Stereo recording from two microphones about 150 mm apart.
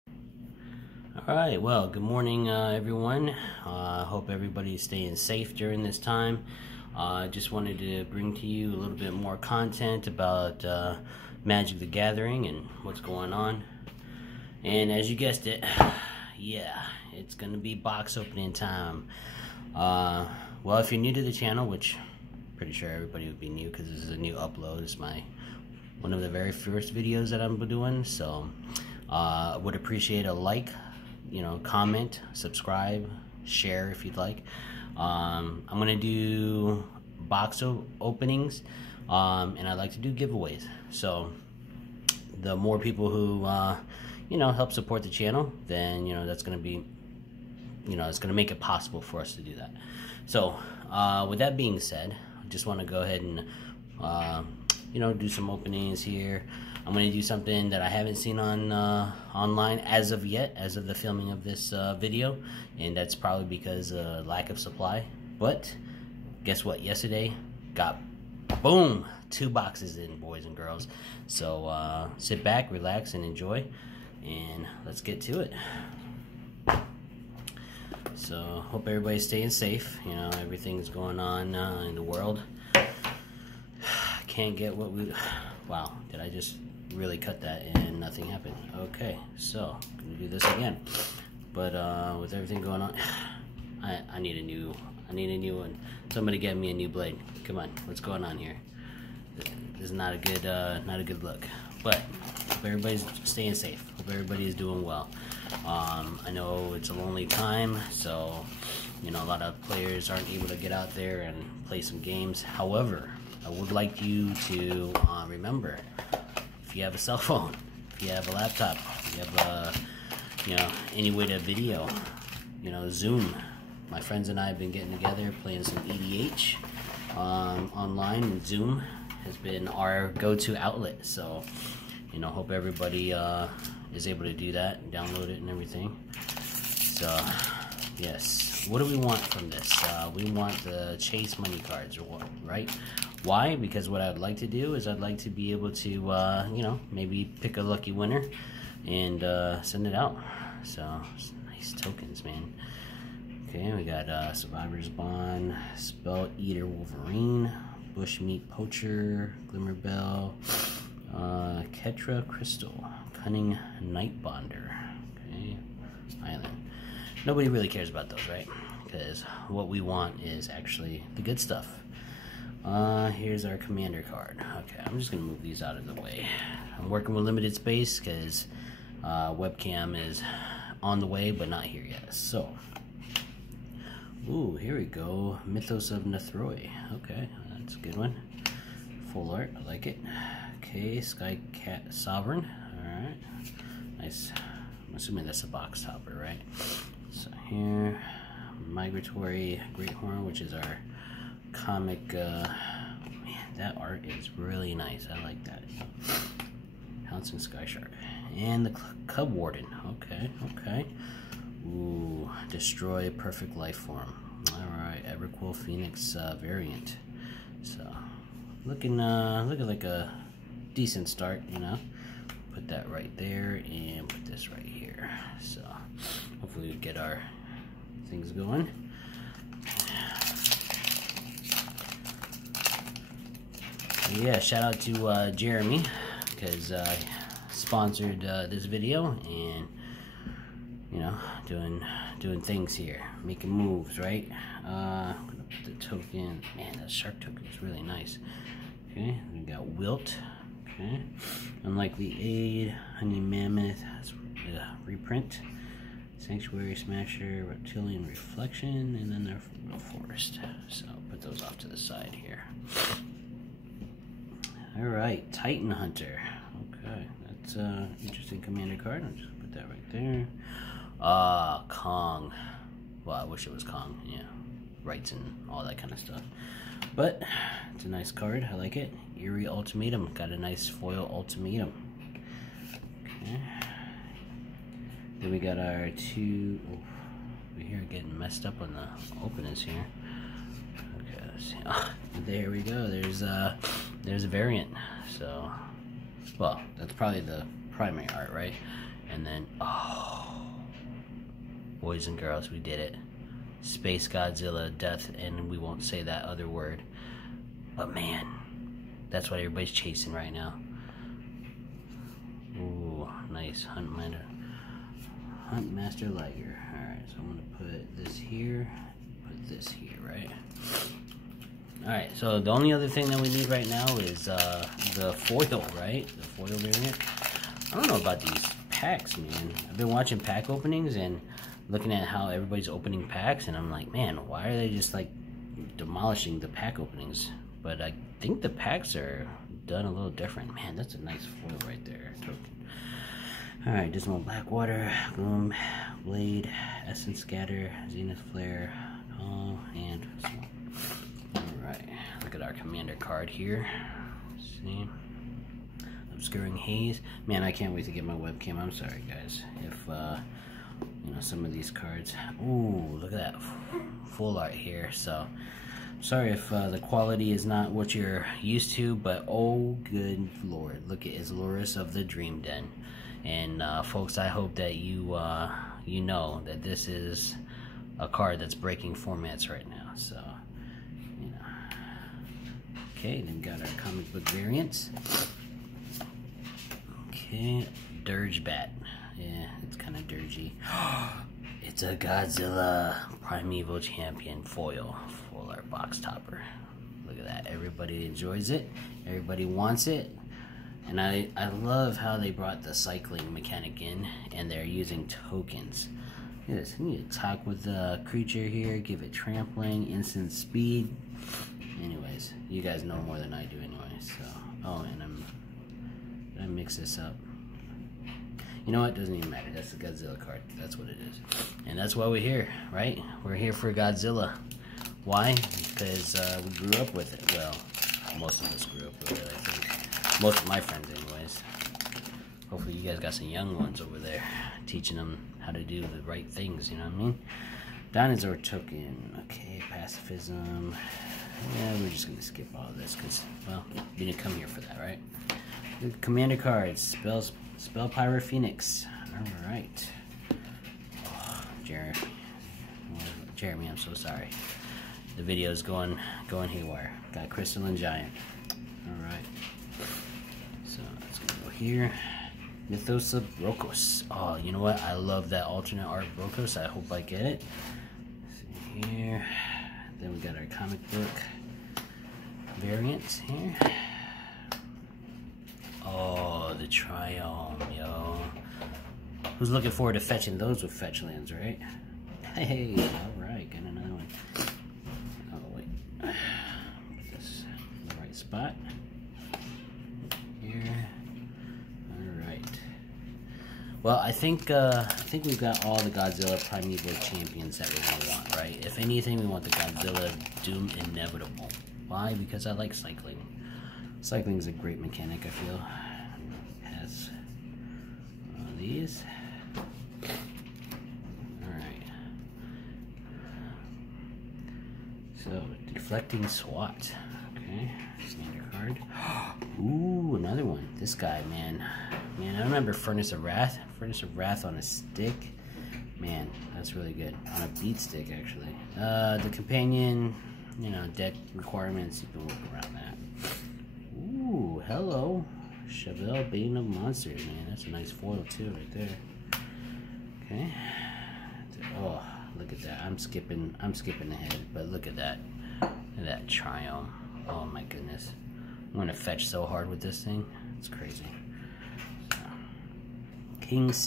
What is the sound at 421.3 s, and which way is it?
Speech, 15° left (ahead or behind).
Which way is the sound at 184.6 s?
20° left (ahead or behind).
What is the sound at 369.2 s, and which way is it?
Speech, 10° left (ahead or behind).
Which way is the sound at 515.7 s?
20° left (ahead or behind).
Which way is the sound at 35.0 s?
10° left (ahead or behind).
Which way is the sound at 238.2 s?
5° left (ahead or behind).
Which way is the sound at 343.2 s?
15° left (ahead or behind).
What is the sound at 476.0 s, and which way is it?
Speech, 15° left (ahead or behind).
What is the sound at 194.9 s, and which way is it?
Speech, 20° left (ahead or behind).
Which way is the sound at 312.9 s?
10° left (ahead or behind).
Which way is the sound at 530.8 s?
15° left (ahead or behind).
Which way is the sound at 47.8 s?
20° left (ahead or behind).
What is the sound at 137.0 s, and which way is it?
Speech, 15° left (ahead or behind).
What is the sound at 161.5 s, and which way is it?
Speech, 25° left (ahead or behind).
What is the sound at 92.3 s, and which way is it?
Speech, 20° left (ahead or behind).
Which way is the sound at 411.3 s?
15° left (ahead or behind).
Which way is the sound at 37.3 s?
20° left (ahead or behind).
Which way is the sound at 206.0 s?
25° left (ahead or behind).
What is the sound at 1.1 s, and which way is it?
Speech, 15° left (ahead or behind).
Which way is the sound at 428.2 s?
15° left (ahead or behind).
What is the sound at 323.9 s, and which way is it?
Speech, 20° left (ahead or behind).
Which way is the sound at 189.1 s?
20° left (ahead or behind).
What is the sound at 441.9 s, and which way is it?
Speech, 20° left (ahead or behind).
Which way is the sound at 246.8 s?
5° left (ahead or behind).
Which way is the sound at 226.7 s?
20° left (ahead or behind).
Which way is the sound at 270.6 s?
15° left (ahead or behind).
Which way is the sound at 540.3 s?
20° left (ahead or behind).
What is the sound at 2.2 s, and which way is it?
Speech, 10° left (ahead or behind).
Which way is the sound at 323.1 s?
10° left (ahead or behind).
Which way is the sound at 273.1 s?
15° left (ahead or behind).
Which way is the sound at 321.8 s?
10° left (ahead or behind).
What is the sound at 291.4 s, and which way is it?
Speech, 10° left (ahead or behind).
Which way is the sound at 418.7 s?
20° left (ahead or behind).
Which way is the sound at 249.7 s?
15° left (ahead or behind).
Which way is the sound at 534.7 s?
20° left (ahead or behind).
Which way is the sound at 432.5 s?
15° right (ahead or behind).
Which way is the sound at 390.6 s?
20° left (ahead or behind).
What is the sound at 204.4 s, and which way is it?
Speech, 20° left (ahead or behind).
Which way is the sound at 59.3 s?
20° left (ahead or behind).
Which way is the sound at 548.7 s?
15° left (ahead or behind).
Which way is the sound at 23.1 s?
20° left (ahead or behind).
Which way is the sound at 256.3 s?
15° left (ahead or behind).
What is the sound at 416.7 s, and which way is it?
Speech, 20° left (ahead or behind).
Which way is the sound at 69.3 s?
25° left (ahead or behind).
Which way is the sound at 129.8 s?
10° right (ahead or behind).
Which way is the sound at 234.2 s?
15° left (ahead or behind).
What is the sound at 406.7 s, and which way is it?
Speech, 20° left (ahead or behind).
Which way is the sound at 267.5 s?
15° left (ahead or behind).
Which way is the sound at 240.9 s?
20° left (ahead or behind).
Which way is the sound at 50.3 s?
15° left (ahead or behind).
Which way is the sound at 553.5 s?
20° left (ahead or behind).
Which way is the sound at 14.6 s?
10° left (ahead or behind).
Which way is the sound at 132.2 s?
20° left (ahead or behind).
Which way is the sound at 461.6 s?
15° left (ahead or behind).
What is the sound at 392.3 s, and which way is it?
Speech, 25° left (ahead or behind).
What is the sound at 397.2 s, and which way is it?
Speech, 15° left (ahead or behind).